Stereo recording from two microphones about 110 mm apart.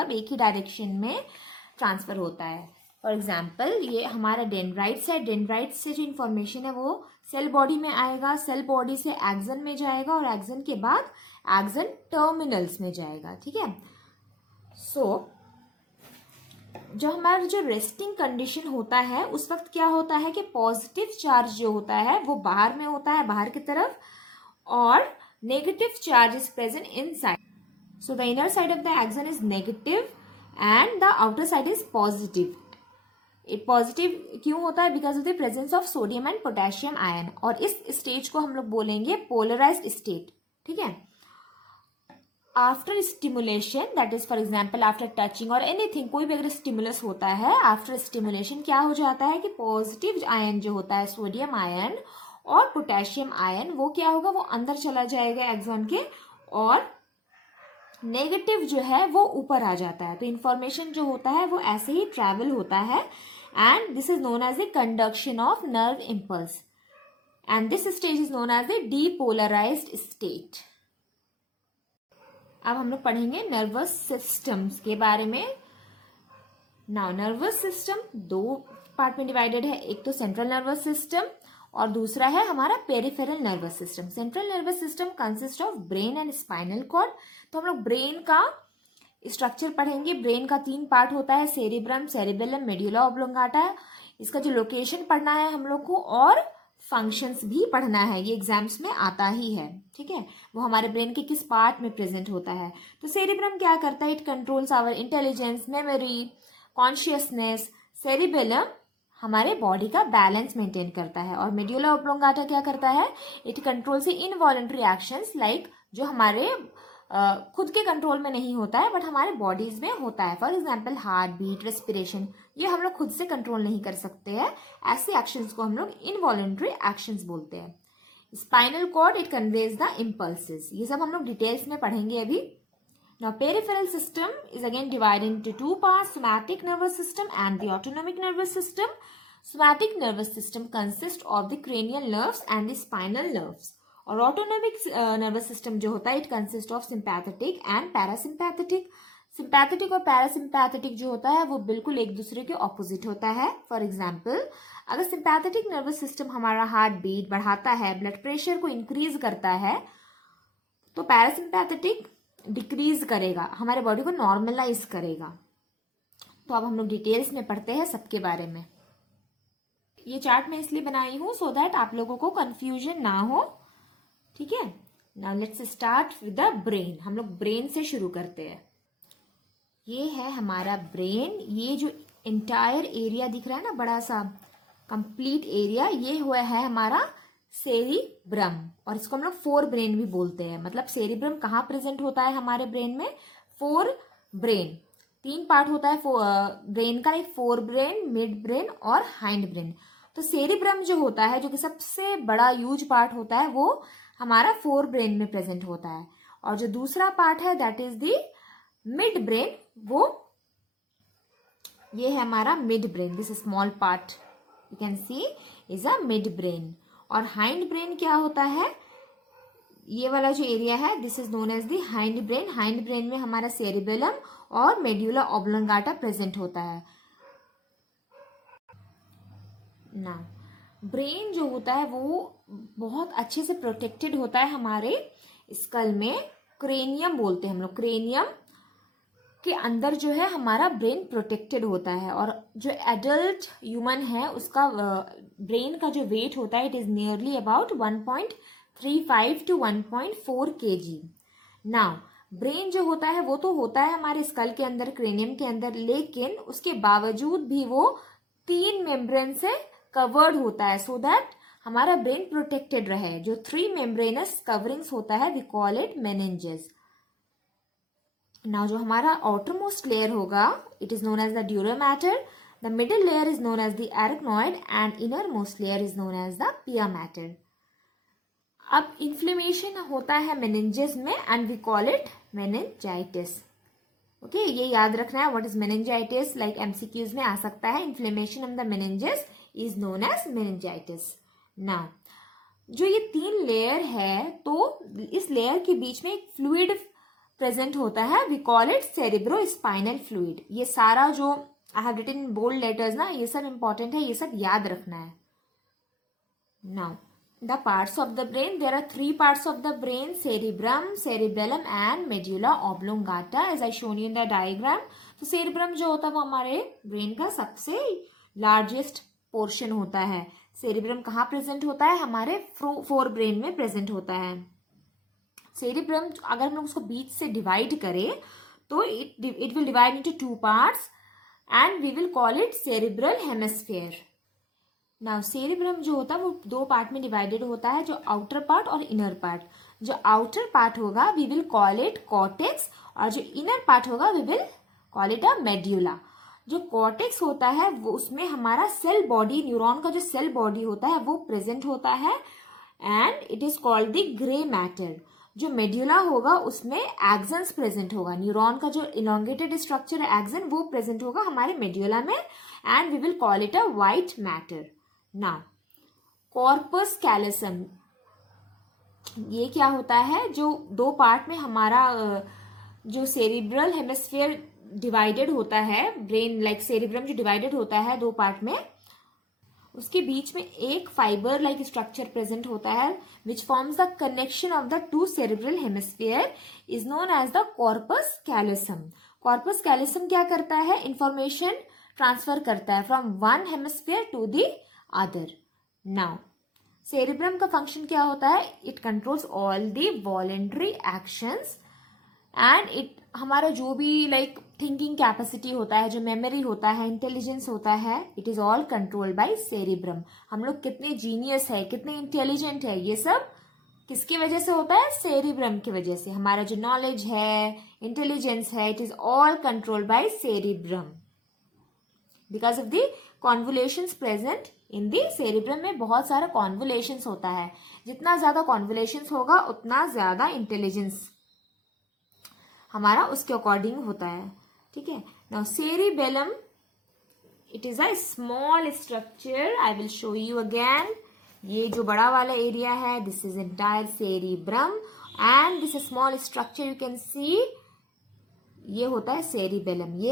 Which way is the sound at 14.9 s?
45° left (ahead or behind).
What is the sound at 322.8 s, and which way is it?
A woman's voice, 40° left (ahead or behind).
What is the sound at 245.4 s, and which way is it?
A woman's voice, 60° left (ahead or behind).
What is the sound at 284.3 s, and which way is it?
A woman's voice, 35° left (ahead or behind).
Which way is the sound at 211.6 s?
45° left (ahead or behind).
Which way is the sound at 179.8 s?
45° left (ahead or behind).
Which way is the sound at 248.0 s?
35° left (ahead or behind).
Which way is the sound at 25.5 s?
50° left (ahead or behind).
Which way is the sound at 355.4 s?
45° left (ahead or behind).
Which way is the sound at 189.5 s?
45° left (ahead or behind).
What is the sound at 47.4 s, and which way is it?
A woman's voice, 45° left (ahead or behind).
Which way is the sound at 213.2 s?
40° left (ahead or behind).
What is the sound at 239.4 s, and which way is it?
A woman's voice, 30° left (ahead or behind).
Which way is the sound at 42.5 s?
45° left (ahead or behind).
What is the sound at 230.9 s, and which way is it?
A woman's voice, 45° left (ahead or behind).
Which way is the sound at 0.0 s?
45° left (ahead or behind).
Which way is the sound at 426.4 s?
40° left (ahead or behind).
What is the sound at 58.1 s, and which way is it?
A woman's voice, 45° left (ahead or behind).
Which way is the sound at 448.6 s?
35° left (ahead or behind).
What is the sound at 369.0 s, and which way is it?
A woman's voice, 50° left (ahead or behind).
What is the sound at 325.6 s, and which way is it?
A woman's voice, 35° left (ahead or behind).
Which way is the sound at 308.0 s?
40° left (ahead or behind).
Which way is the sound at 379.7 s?
45° left (ahead or behind).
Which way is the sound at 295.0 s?
55° left (ahead or behind).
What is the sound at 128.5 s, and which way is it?
A woman's voice, 35° left (ahead or behind).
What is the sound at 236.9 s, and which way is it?
A woman's voice, 45° left (ahead or behind).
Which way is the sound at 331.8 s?
40° left (ahead or behind).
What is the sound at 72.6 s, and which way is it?
A woman's voice, 45° left (ahead or behind).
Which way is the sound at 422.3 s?
45° left (ahead or behind).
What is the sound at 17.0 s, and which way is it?
A woman's voice, 40° left (ahead or behind).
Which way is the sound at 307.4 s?
40° left (ahead or behind).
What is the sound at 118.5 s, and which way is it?
A woman's voice, 40° left (ahead or behind).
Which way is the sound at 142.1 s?
45° left (ahead or behind).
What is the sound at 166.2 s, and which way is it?
A woman's voice, 40° left (ahead or behind).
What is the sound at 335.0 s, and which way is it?
A woman's voice, 45° left (ahead or behind).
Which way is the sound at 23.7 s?
40° left (ahead or behind).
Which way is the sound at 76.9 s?
45° left (ahead or behind).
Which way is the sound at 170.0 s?
55° left (ahead or behind).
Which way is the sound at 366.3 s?
45° left (ahead or behind).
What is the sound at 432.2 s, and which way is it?
A woman's voice, 35° left (ahead or behind).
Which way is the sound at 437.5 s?
45° left (ahead or behind).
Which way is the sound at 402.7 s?
40° left (ahead or behind).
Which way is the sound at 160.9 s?
30° left (ahead or behind).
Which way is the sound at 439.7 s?
50° left (ahead or behind).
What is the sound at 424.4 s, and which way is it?
A woman's voice, 50° left (ahead or behind).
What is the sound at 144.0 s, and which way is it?
A woman's voice, 60° left (ahead or behind).